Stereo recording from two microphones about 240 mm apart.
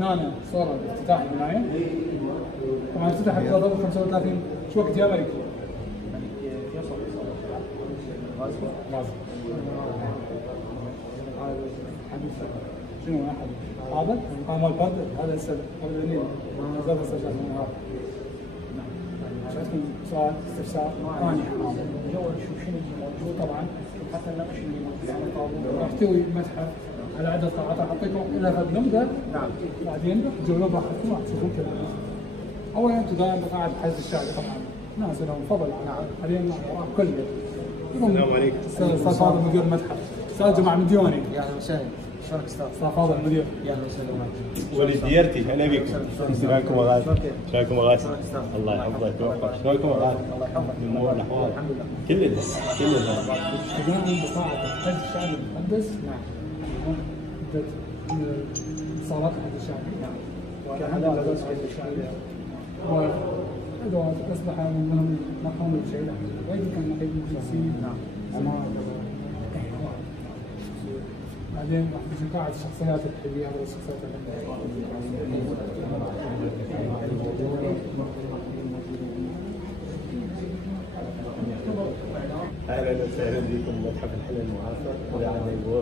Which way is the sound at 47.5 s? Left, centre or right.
Right.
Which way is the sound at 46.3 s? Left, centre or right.
Centre.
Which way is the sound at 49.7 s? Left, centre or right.
Right.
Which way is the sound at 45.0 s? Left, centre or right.
Right.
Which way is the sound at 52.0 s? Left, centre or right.
Right.